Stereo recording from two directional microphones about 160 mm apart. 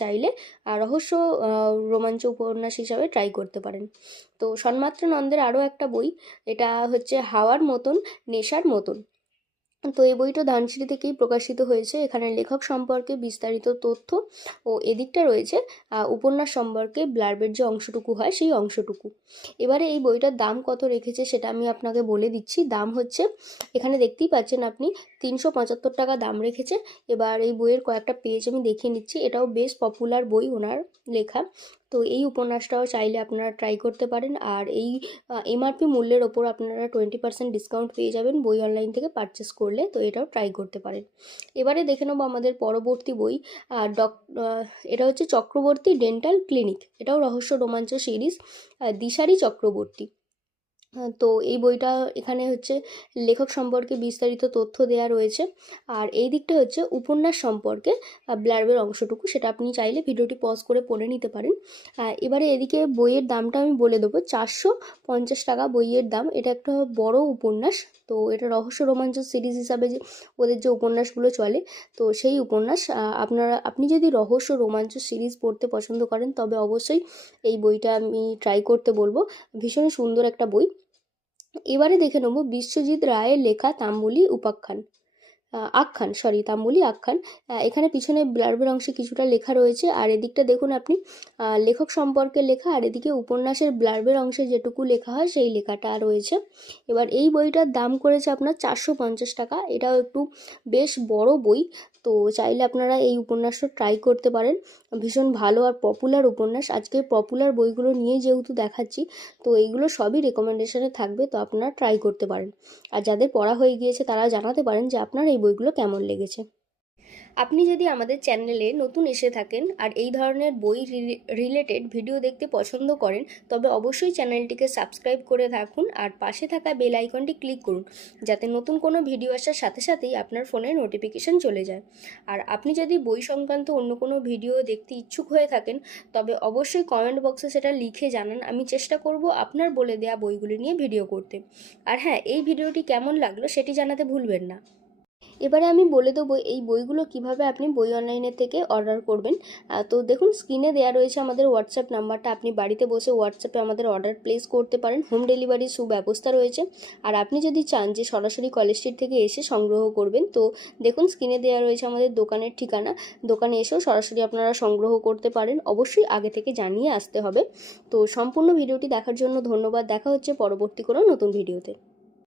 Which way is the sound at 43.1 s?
30° right (ahead or behind).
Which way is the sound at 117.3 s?
45° right (ahead or behind).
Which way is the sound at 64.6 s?
20° right (ahead or behind).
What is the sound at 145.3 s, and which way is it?
A woman's voice, 25° right (ahead or behind).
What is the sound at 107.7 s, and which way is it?
Speech, 25° right (ahead or behind).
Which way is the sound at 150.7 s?
30° right (ahead or behind).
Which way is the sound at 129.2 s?
45° right (ahead or behind).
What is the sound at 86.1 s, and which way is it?
Speech, 25° right (ahead or behind).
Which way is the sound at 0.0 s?
35° right (ahead or behind).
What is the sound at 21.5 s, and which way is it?
Speech, 25° right (ahead or behind).